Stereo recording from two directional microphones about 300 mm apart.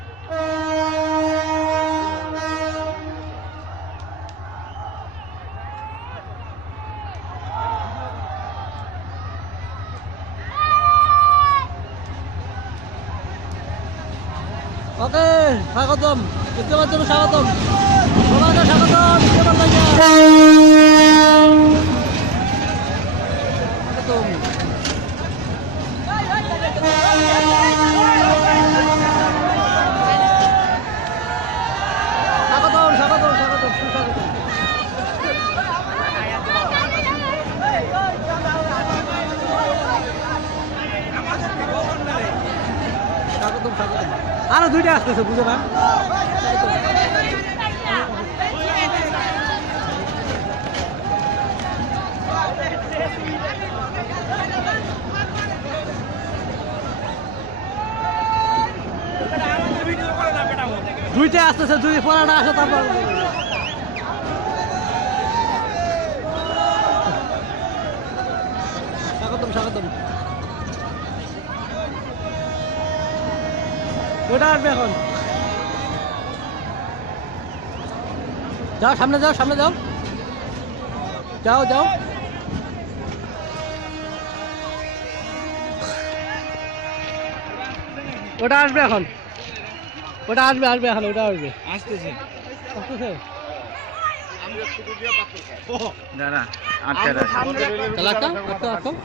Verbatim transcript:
ওকে, স্বাগতম, দ্বিতীয় জন্য স্বাগতম, সবাইকে স্বাগতম, দ্বিতীয়বার লাগে স্বাগতম। স্বাগতম স্বাগতম স্বাগতম সুস্বাগতম। স্বাগতম স্বাগতম। আরো দুইটা আসতেছে, বুঝো না? দুইটা আসতেছে, দুই পড়াটা আসে তারপর স্বাগতম স্বাগতম। ওটা আসবে এখন, যাও সামনে যাও, সামনে যাও, যাও যাও। ওটা আসবে এখন, ওটা আসবে আসবে এখন, ওটা আসবে, আসতেছে আসতেছে। দাঁড়া আটটা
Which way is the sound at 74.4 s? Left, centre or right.
Centre.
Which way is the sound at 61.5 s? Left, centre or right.
Right.